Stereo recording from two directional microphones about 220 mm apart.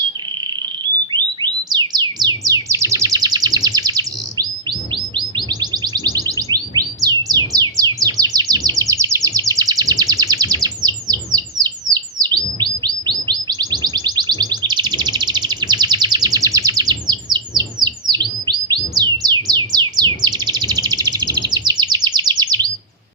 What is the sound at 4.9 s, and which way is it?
Chirp, 20° right (ahead or behind).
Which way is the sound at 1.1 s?
20° right (ahead or behind).